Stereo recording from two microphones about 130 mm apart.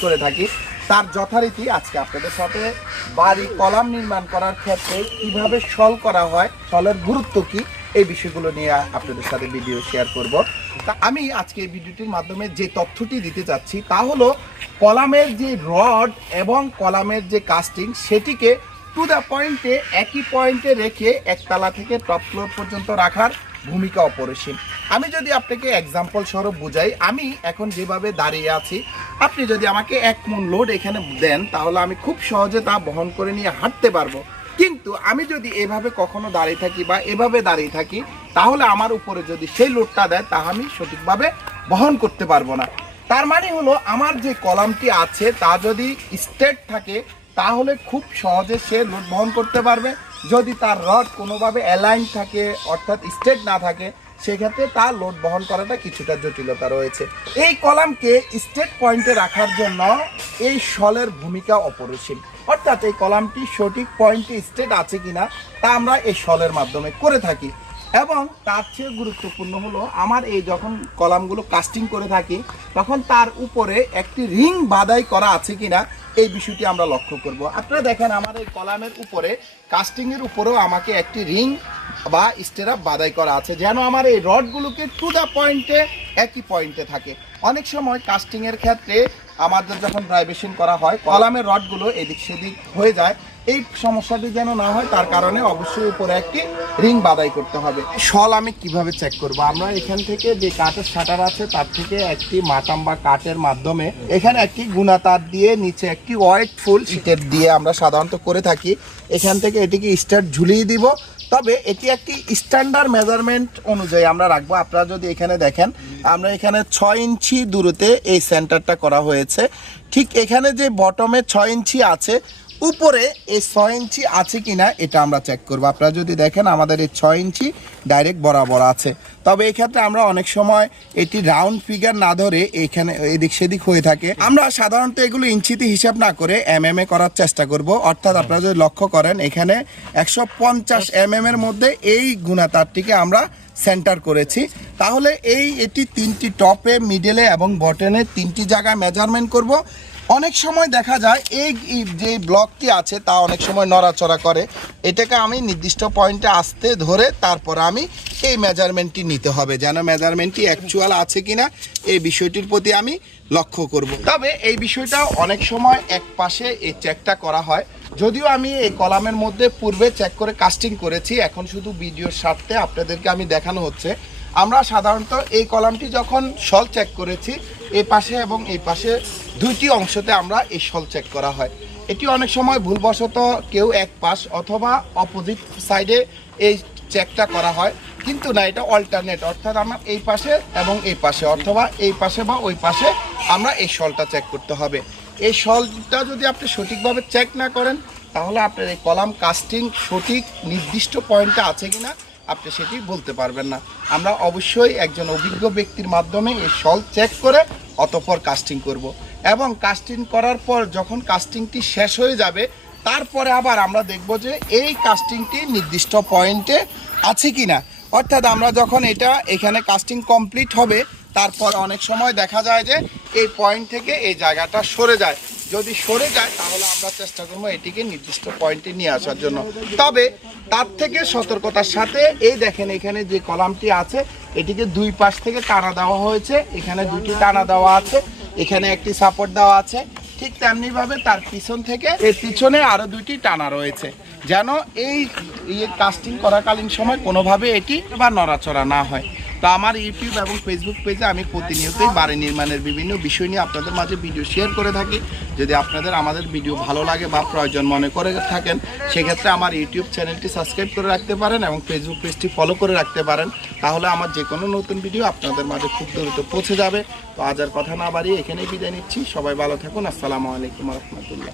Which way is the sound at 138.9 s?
80° right.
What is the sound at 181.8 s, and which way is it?
A man's voice, 20° right (ahead or behind).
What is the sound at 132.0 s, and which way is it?
Speech, 60° right (ahead or behind).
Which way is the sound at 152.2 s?
60° right (ahead or behind).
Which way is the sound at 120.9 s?
55° right (ahead or behind).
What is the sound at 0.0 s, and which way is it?
Speech, 45° right (ahead or behind).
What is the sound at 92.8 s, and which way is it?
Speech, 55° right (ahead or behind).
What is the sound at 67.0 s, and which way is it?
Speech, 60° right (ahead or behind).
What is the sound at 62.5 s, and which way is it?
Speech, 60° right (ahead or behind).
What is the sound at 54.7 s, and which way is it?
Speech, 35° right (ahead or behind).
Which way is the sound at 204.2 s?
20° right (ahead or behind).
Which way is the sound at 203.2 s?
5° right (ahead or behind).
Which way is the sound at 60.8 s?
45° right (ahead or behind).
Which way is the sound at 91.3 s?
40° right (ahead or behind).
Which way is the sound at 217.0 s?
60° right (ahead or behind).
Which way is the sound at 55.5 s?
40° right (ahead or behind).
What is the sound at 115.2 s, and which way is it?
A man's voice, 45° right (ahead or behind).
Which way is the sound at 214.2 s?
30° right (ahead or behind).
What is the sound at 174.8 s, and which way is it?
Speech, 20° right (ahead or behind).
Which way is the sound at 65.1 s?
50° right (ahead or behind).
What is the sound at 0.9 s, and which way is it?
Speech, 55° right (ahead or behind).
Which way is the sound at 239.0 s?
20° right (ahead or behind).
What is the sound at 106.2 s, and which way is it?
Speech, 30° right (ahead or behind).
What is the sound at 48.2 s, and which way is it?
Speech, 20° right (ahead or behind).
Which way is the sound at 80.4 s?
40° right (ahead or behind).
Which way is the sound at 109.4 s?
55° right (ahead or behind).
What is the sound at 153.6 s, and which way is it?
Speech, 35° right (ahead or behind).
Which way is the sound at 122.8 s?
45° right (ahead or behind).